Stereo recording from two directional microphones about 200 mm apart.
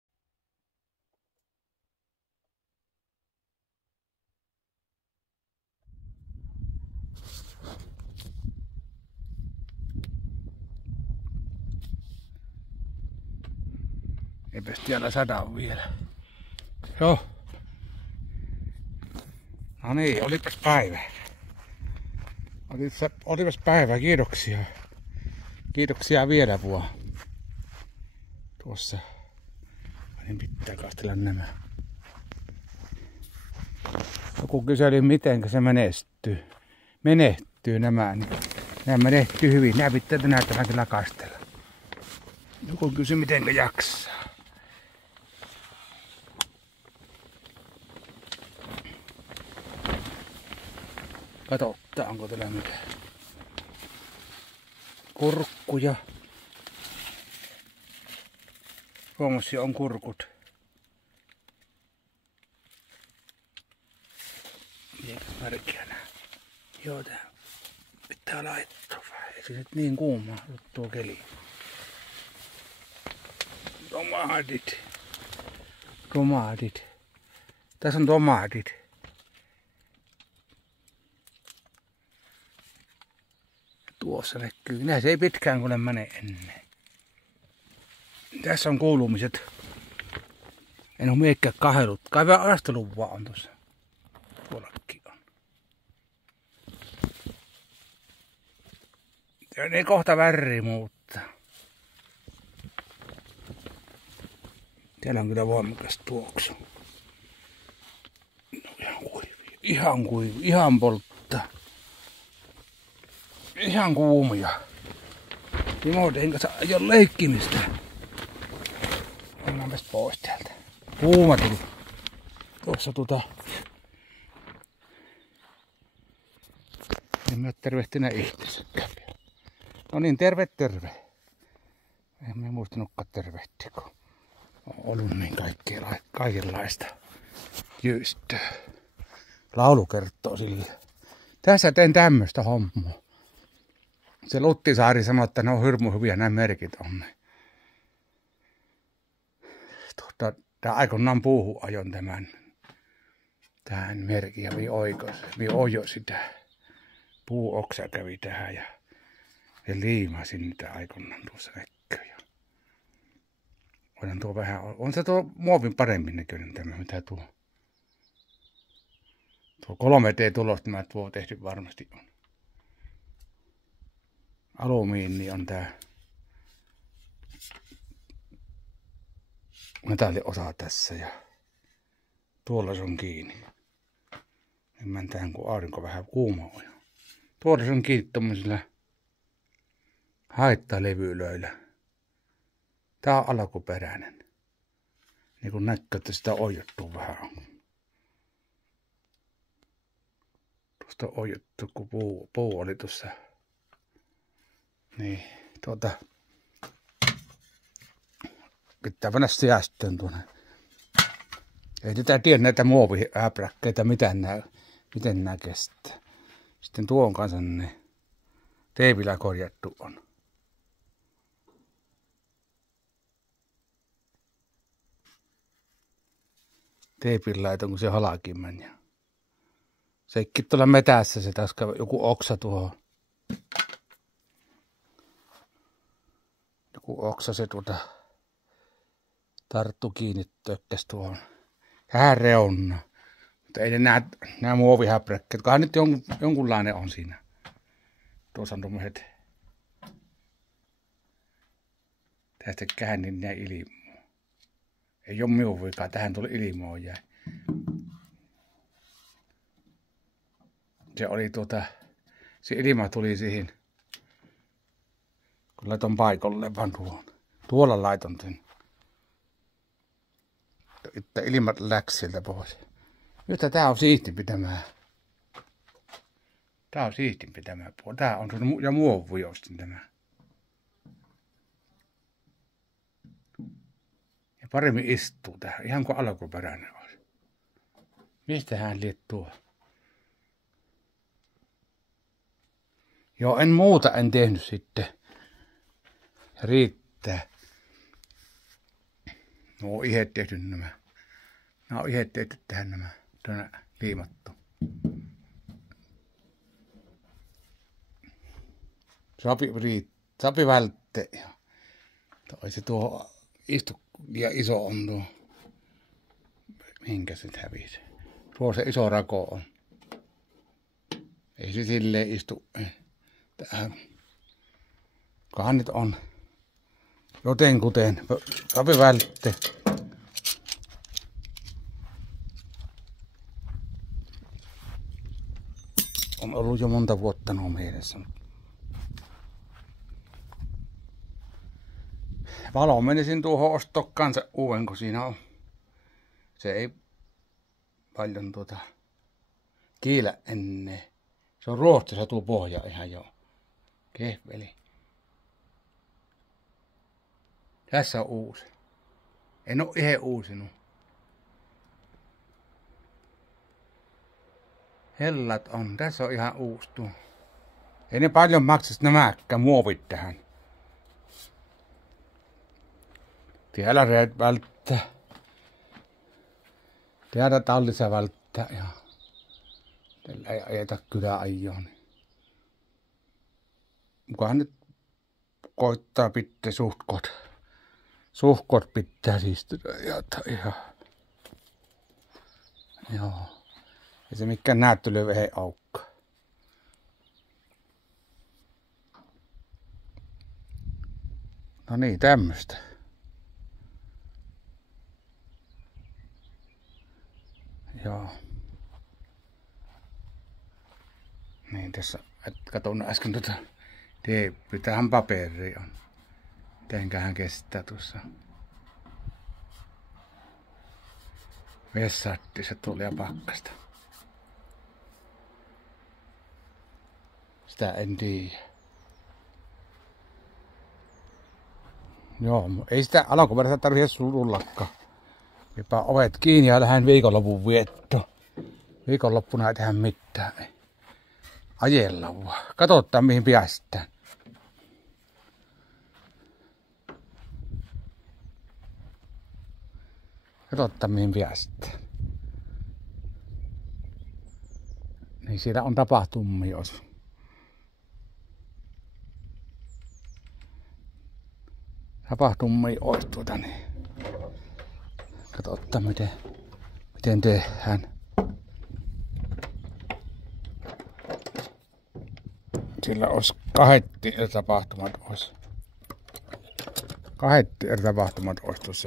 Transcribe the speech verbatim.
Eipäs täällä sada vielä. Joo. No niin, olipas päivä. Olipas päivä, kiitoksia. Kiitoksia vielä vuonna. Tuossa. Niin pitää kastella nämä. Joku kyseli miten se menestyy. Menehtyy nämä. Niin nämä menehtyy hyvin. Nämä pitää tänään tähän kyllä kastella. Joku kysyi miten jaksaa. Katsotaan onko täällä mitään. Kurkkuja. Tuommoisia on kurkut. Mitenkäs märkiä nää? Joo, tää pitää laittaa vähän. Eikö se nyt niin kuuma ollut tuo keli? Tomaatit. Tomaatit. Tässä on tomaatit. Tuossa näkyy. Näin se ei pitkään kun ne mene ennen. Tässä on kuulumiset. En oo miekään kahdellut. Kaiva asteluvaa on tuossa. Tuollakin on. Ja ne kohta väri muuttaa. Täällä on kyllä voimakas tuoksu. No ihan kuivi. Ihan kuivi. Ihan polttaa. Ihan kuumia. Timoten kanssa ei oo leikkimistä. Mennäänpäs pois täältä. Kuuma tuli. Tuossa tota... En mä tervehtinä itsesäkään vielä. No niin, terve terve. En mä muistanutkaan tervehtiä, kun on ollut niin kaikenlaista jyystöä. Laulu kertoo sille. Tässä teen tämmöstä hommaa. Se Luttisaari sanoi, että ne on hirmu hyviä nämä merkit on. Tuota, tää aikoinaan puuhun ajon tämän, tähän merkin ja vi oikos, vi ojo sitä. Puuoksa kävi tähän ja, ja liimasin niitä aikoinaan tuossa näköjä. On tuo vähän, on se tuo muovin paremmin näköinen tämä, mitä tuo. Tuo kolme D-tulosta mä tuo tehty varmasti on. Alumiini on tää metalliosa tässä ja tuolla se on kiinni. Mennään tähän kun aurinko vähän kuuma on. Tuolla se on kiinni tommosilla haittalevyilöillä. Tää on alkuperäinen. Niin kun näkyy, että sitä on oijottu vähän. Tuosta on oijottu, kun puu, puu oli tuossa. Niin, tuota... Pitää mennä säästöön tuonne. Ei tätä tiedä näitä muoviäpräkkeitä, miten nää, miten nää kestää. Sitten tuon kanssa ne teipillä korjattu on. Teipillä laiton, kun se halakin meni. Sekin tuolla metässä se taas joku oksa tuohon. Joku oksa se tuota tarttu kiinni tökkäs tuohon hääreunna. Mutta ei ne nää, nää muovihäpräkkeet, kohan nyt jonkun, jonkunlainen on siinä. Tuossa on tommoset Tästä käännin näin ilmoon. Ei ole minun vika, tähän tuli ilmoon jäi. Se oli tuota, se ilma tuli siihen, kun laiton paikalle vaan tuon. Tuolla laiton sen. Että ilmat läksi sieltä pois. Nyt tää on siihtimpi tämä. Tää on siihtimpi tämä puoli. Tää on ja muovi ostin tämä. Ja paremmin istuu tähän, ihan kuin alkuperäinen olisi. Mistä hän liet tuo? Joo, en muuta en tehnyt sitten. Riittää. No on itse tehty nämä. Nämä on itse tehty tähän nämä. Tänä liimattu. Sapi, sapi vältte. Toi se tuo istu ja iso on tuo. Mihinkä se hävisi? Tuo se iso rako on. Ei se silleen istu. Tähän. Kahan nyt on. Jotenkuten. Sapi vältte. On ollut jo monta vuotta nuo mielessä. Valo menisin tuohon ostaa kanssa uuden, kun siinä on. Se ei paljon tuota kiilä ennen. Se on Ruotsissa tuo pohja ihan jo. Kehveli. Tässä on uusi. En oo ihan uusinut. Hellat on. Tässä on ihan uusi tuo. Ei ne paljon maksais nämäkään muovit tähän. Täällä reet välttää. Täällä tallissa välttää ja tällä ei ajeta kylää ajoon. Mukaan nyt koittaa pitää suhkot. Suhkot pitää siis ihan. Joo. Ei se mikään näyttely vähän aukka. No niin, tämmöstä. Joo. Niin tässä, katon äsken tuota teippiä, tähän paperi on. Mitenköhän kestää tuossa. Vessatti se tuli ja pakkasta. Sitä en tiedä. Joo, ei sitä alkuperäistä tarvitse sullakaan. Jopa ovet kiinni ja lähden viikonlopun viettoon. Viikonloppuna ei tehdä mitään. Ajella vaan. Katsotaan mihin päästään. Katsotaan mihin päästään. Niin siellä on tapahtumia jos. Tapahtumia olisi tuota niin. Katsotaan miten, miten tehdään. Sillä olisi kahdetti eri tapahtumat olisi. Kahdetti eri tapahtumat olisi tuossa.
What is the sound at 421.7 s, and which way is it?
Speech, 25° left (ahead or behind).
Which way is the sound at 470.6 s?
20° left (ahead or behind).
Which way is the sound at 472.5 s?
35° left (ahead or behind).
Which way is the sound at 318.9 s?
25° left (ahead or behind).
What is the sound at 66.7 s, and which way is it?
Speech, 25° left (ahead or behind).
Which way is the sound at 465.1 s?
20° left (ahead or behind).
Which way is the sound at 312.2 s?
25° left (ahead or behind).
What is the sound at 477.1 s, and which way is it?
Speech, 20° left (ahead or behind).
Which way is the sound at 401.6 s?
15° left (ahead or behind).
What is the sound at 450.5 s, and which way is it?
Speech, 15° left (ahead or behind).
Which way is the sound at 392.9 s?
20° left (ahead or behind).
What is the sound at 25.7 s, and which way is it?
Speech, 25° left (ahead or behind).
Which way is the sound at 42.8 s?
30° left (ahead or behind).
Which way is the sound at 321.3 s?
30° left (ahead or behind).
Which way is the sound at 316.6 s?
20° left (ahead or behind).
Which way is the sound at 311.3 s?
20° left (ahead or behind).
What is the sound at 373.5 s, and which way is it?
Speech, 25° left (ahead or behind).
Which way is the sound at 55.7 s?
30° left (ahead or behind).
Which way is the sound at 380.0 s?
25° left (ahead or behind).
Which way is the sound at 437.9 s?
35° left (ahead or behind).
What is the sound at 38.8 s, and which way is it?
Speech, 15° left (ahead or behind).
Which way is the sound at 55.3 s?
15° left (ahead or behind).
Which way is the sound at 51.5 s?
25° left (ahead or behind).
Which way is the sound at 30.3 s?
45° left (ahead or behind).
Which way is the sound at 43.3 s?
15° left (ahead or behind).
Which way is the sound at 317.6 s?
20° left (ahead or behind).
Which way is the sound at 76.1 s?
25° left (ahead or behind).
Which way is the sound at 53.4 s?
15° right (ahead or behind).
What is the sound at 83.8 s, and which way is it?
Speech, 15° left (ahead or behind).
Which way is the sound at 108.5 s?
40° left (ahead or behind).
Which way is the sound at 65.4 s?
25° left (ahead or behind).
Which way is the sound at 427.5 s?
25° left (ahead or behind).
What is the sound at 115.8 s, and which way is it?
Speech, 30° left (ahead or behind).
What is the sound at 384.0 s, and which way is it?
Speech, 15° left (ahead or behind).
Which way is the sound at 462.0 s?
15° left (ahead or behind).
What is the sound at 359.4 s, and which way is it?
Speech, 15° left (ahead or behind).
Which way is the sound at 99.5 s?
10° left (ahead or behind).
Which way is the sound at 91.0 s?
45° left (ahead or behind).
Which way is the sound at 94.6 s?
10° left (ahead or behind).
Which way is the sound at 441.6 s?
15° left (ahead or behind).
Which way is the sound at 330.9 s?
30° left (ahead or behind).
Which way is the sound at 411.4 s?
15° left (ahead or behind).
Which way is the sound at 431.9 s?
20° left (ahead or behind).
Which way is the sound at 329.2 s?
15° left (ahead or behind).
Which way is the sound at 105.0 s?
50° left (ahead or behind).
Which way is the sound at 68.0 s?
20° left (ahead or behind).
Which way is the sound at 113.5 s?
5° left (ahead or behind).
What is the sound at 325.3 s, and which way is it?
Speech, 25° left (ahead or behind).